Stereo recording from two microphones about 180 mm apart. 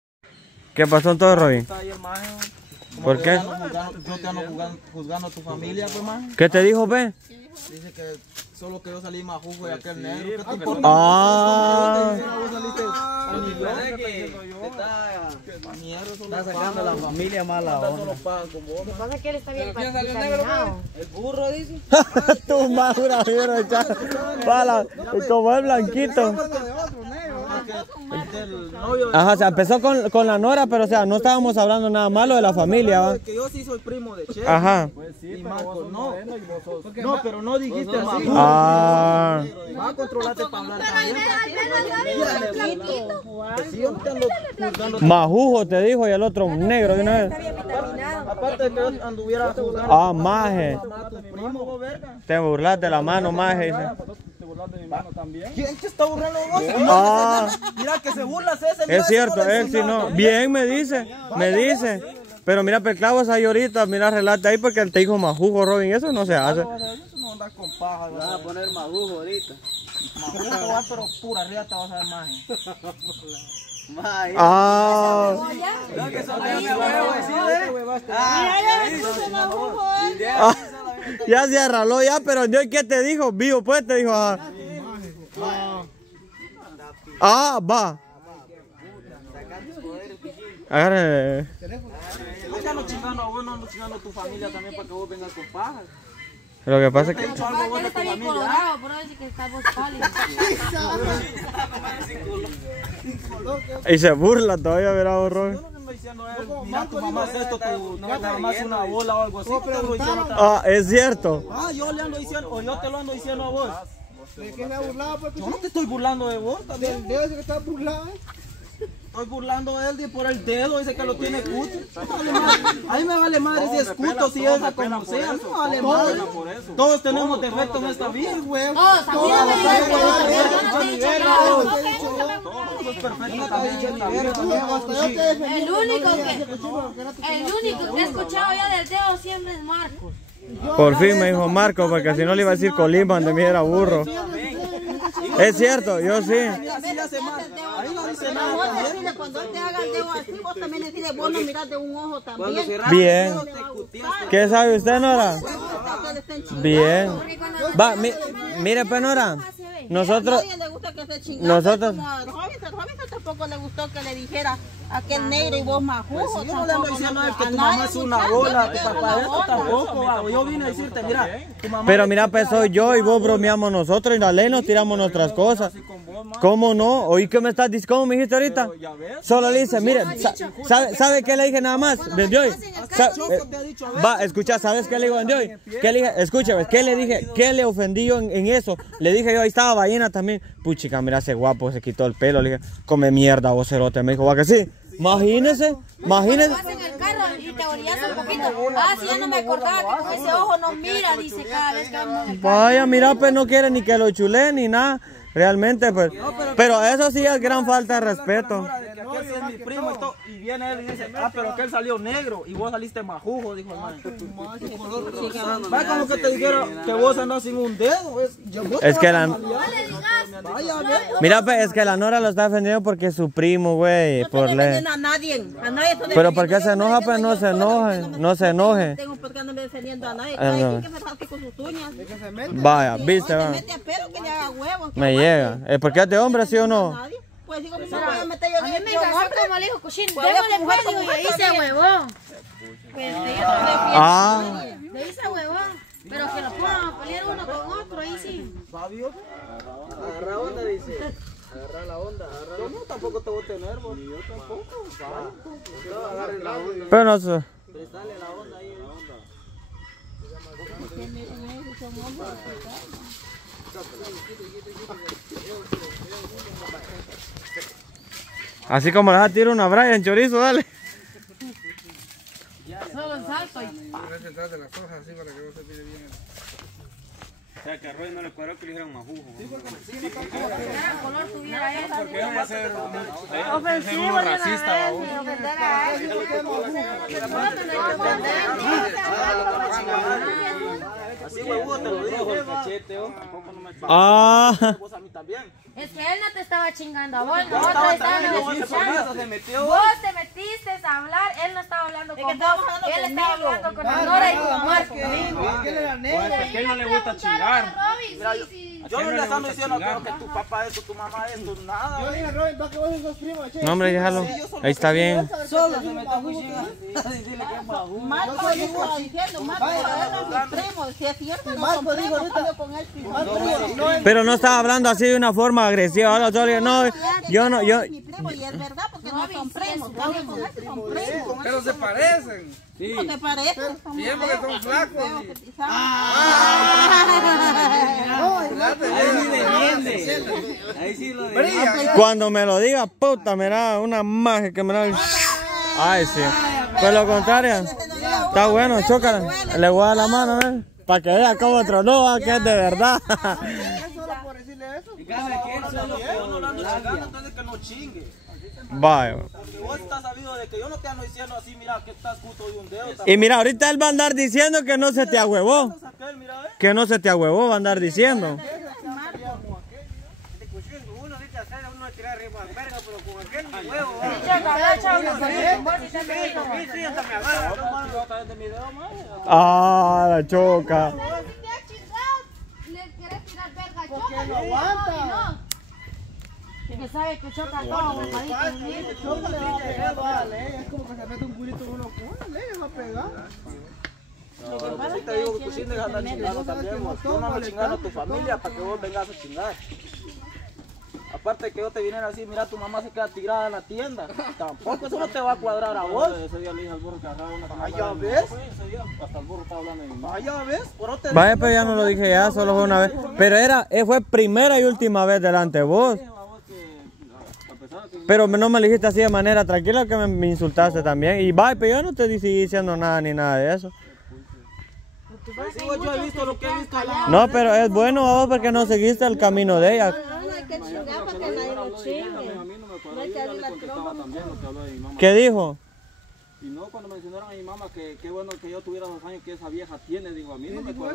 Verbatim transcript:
¿Qué pasó entonces, Robin? ¿Por qué? Yo te ando juzgando a tu familia, pues, maje. ¿Qué te dijo, ve? Dice que solo que yo salí más jugo de aquel negro. ¿Qué te importa? Ah. Está sacando a la familia mala onda. Lo que pasa es que él está bien contaminado. El burro dice. Tu madura, mira, para, como es blanquito. Ajá, se empezó con, con la nora, pero o sea, no estábamos hablando nada malo de la familia, ¿va? Que yo sí soy primo de Che. Ajá. Pues sí, y Marco, no. No, pero no dijiste más. Ah. Va a controlarte para hablar también. Majujo te dijo y el otro negro de una vez. Aparte de que yo anduviera jugando. Ah, maje. Te burlaste de la mano, maje. De mi mano también. ¿Quién te está burlando vos? Ah. Mira que se burla ese. Es cierto, él sí no. Bien me dice, me dice. Pero mira, perclavos ahí ahorita, mira, relate ahí porque él te dijo majugo, Robin, eso no se hace. Eso no anda con paja. Vas a poner majugo ahorita. Majugo, pero pura riata vas a ver más. Ah. No, que son de huevo, ya se arraló ya, pero Dios, ¿qué te dijo? Vivo pues te dijo. Ah, ah va. Agárrale. Yo ando chingando a vos, no ando chingando a tu familia también para que vos vengas con pajas. Lo que pasa es que... Él está bien colorado, por decir que está vos pálido. Y se burla todavía, verá vos, Robin. Mira, tu mamá es esto, tu mamá es una bola o algo así. Ah, es cierto. Ah, yo le ando diciendo, o yo te lo ando diciendo a vos. ¿De qué me ha burlado? Yo no te estoy burlando de vos también. ¿Del dedo ese que estás burlando? Estoy burlando de él por el dedo, dice que lo tiene cucho. A mí me vale madre si es cuto, si es a como sea, no vale madre. Todos tenemos defectos en esta vida, güey. Todos, también. El único que, el único que he escuchado ya del dedo siempre es Marcos. Por fin me dijo Marcos, porque si no le iba a decir Colima, de mí era burro. Es cierto, yo sí. Ahí no dice nada. Cuando él te haga el dedo así, vos también le dices, vos no mirás de un ojo también. Bien. ¿Qué sabe usted, Nora? Bien. Va, mi, mire, pues, Nora. Nosotros, le gusta que se chingara, nosotros, como a Robinson, Robinson tampoco le gustó que le dijera aquel negro y vos más jugo. Pues si yo no le ando diciendo a él que tu mamá es una bola, tu papá esto tampoco, yo vine a decirte, mira, tu mamá. Pero mira, pues soy yo y vos bromeamos nosotros y la ley nos tiramos nuestras cosas. ¿Cómo no? ¿Oí qué me estás diciendo? ¿Cómo me dijiste ahorita? Solo le dice, mire, ¿sabe, ¿sabe qué le dije nada más? Desde hoy. Va, escucha, ¿sabes qué le digo desde hoy? ¿Qué le dije? Escúchame, ¿qué le dije? ¿Qué le ofendí yo en, en eso? Le dije yo, ahí estaba ballena también. Puchica, mira ese guapo, se quitó el pelo. Le dije, come mierda, vos cerote. Me dijo, va que sí. Imagínese, imagínese. Vas en el carro y te orillas un poquito. Ah, si ya no me acordaba que con ese ojo no mira, dice cada vez que vamos en el carro. Vaya, mira, pues no quiere ni que lo chule ni nada. Realmente, pues. No, pero, pero eso sí es gran falta de respeto. No, es mi primo esto, y viene él y dice, ah, pero que él salió negro y vos saliste majujo, dijo el man. Va como que te dijeron que vos andás sin un dedo. Es, es que la... Mira, pues, es que la Nora lo está defendiendo porque es su primo, güey. No por le... a nadie. A nadie pero ¿por qué se enoja? Pues no se enoje. No se enoje. Tengo por qué andarme defendiendo a nadie. Cada quien que se rasque con sus uñas. Vaya, viste, va. Me llega. ¿Por qué es de hombre, sí o no? Pues digo, no voy a meter yo en el hombre. Como le dijo Cushing, démosle medio y ahí se huevón. Pues de ahí se huevón. Pero que lo pongan a pelear uno con otro, ahí sí. Fabio, agarra onda, dice. Agarra la onda, agarra la onda. Yo no, tampoco te voy a tener, vos. Ni yo tampoco. No, agarren la onda. Pero no sé. Prestale la onda ahí, la onda. Así como le vas a tirar una braya en chorizo, dale. Solo en salto y pa. Voy a sentar de las hojas así para que no se tire bien. O sea que a Roy no le cuadró que le dijeran majujo. Sí, porque sí, porque el color tuviera él. Porque iba a ser ofensivo, racista. Ofender a él. Así huevudo te lo digo. Ah. Vos a mí también. Es que él no te estaba chingando a vos, nosotros estábamos escuchando. Vos te metiste a hablar, él no estaba hablando con vos, él estaba hablando con Nora y con Marco. ¿Qué le gané? ¿Por qué no le gusta chingar? Yo no le estaba diciendo que tu papá es tu mamá es tu nada. Yo le dije a Robin, ¿para qué vos sos primo? No, hombre, déjalo. Ahí está bien. Solo se metió a cuchillar. Dile que es majú. Marco dijo diciendo, Marco era mi primo, si es cierto, no son primos, con él. Pero no estaba hablando así de una forma agresiva. No, yo no, yo... Mi primo, y es verdad, porque no son primos. Son primos. Pero se parecen. Sí. ¿No te parece? Bien, porque son flacos. Ahí sí lo digo. Cuando me lo diga, puta, me da una magia que me da el... Ay, sí. Pues lo contrario. Está bueno, chócala. Le voy a dar la mano, ¿eh? Para que vea cómo tronó, que es de verdad. Y cada quien solo que uno lo ando chingando, entonces que no chingue. Vaya. Porque vos estás sabido de que yo no te ando diciendo así, mira, que estás justo de un dedo. Y mira, ahorita él va a andar diciendo que no se te ahuevó. Que no se te ahuevó, va a andar diciendo. Uno dice hacer, uno tirar ritmo al verga, pero con aquel mi huevo. Ah, la choca. Porque no aguanta. Que sabe que choca todo, mamadito. Choca le va a pegar, vale. Es como que se mete un culito en uno. Le va a pegar. Lo que pasa es que digo que tú sí dejas andar chingando también. Tú no andas chingando a tu familia para que vos vengas a chingar. Aparte que yo te viniera así, mira, tu mamá se queda tirada en la tienda. Tampoco eso no te va a cuadrar a vos. Ese día le dije al burro que agarraba una camada. Vaya, ¿ves? Hasta el burro estaba hablando de mi mamá. Vaya, ¿ves? Vaya, pero ya no lo dije ya, solo fue una vez. Pero era, fue primera y última vez delante de vos. Pero no me lo dijiste así de manera tranquila, que me, me insultaste también. Y vaya, pero yo no te estoy diciendo nada ni nada de eso. Pues sí, yo he visto lo que he visto. No, pero es bueno a vos porque no seguiste el camino de ella. Que chingar para que nadie lo chingue. No hay que abrir la trompa. ¿Qué dijo? Y no, cuando mencionaron a mi mamá que qué bueno que yo tuviera dos años que esa vieja tiene, dijo, a mí no me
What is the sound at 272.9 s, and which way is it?
Snake, 15° left (ahead or behind).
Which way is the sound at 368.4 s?
25° right (ahead or behind).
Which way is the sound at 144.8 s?
35° right (ahead or behind).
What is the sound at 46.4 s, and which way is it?
Speech, 10° right (ahead or behind).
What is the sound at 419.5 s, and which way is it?
Speech, 25° right (ahead or behind).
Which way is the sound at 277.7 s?
50° left (ahead or behind).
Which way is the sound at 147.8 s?
20° left (ahead or behind).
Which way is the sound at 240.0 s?
30° left (ahead or behind).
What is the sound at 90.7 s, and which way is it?
Speech, centre (ahead or behind).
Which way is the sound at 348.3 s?
5° right (ahead or behind).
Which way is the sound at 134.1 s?
30° right (ahead or behind).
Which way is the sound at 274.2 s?
85° left.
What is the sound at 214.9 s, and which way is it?
Speech, 30° right (ahead or behind).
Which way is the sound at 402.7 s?
5° right (ahead or behind).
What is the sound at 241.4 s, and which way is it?
A woman's voice, 70° left (ahead or behind).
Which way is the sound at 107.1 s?
20° left (ahead or behind).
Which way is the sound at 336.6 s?
50° left (ahead or behind).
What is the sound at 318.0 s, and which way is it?
Speech, 20° right (ahead or behind).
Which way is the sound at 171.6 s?
5° right (ahead or behind).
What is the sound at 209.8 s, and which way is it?
A man's voice, 30° left (ahead or behind).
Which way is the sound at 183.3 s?
20° right (ahead or behind).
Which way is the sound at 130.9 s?
35° right (ahead or behind).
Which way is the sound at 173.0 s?
25° right (ahead or behind).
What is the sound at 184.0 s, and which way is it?
Speech, 5° left (ahead or behind).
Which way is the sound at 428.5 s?
15° right (ahead or behind).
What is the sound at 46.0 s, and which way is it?
Speech, 10° right (ahead or behind).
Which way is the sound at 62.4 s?
5° right (ahead or behind).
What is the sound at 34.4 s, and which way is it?
Speech, centre (ahead or behind).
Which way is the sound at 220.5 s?
25° left (ahead or behind).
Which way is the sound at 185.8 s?
30° right (ahead or behind).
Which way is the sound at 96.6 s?
5° right (ahead or behind).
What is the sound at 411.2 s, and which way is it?
Speech, 15° right (ahead or behind).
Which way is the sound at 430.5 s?
25° left (ahead or behind).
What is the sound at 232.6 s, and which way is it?
Speech, centre (ahead or behind).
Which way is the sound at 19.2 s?
50° left (ahead or behind).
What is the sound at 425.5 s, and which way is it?
Speech, 15° left (ahead or behind).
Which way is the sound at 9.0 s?
20° left (ahead or behind).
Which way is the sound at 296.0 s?
40° left (ahead or behind).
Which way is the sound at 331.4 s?
75° left (ahead or behind).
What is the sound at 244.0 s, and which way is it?
Speech, 15° left (ahead or behind).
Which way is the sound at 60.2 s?
10° left (ahead or behind).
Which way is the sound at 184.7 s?
30° right (ahead or behind).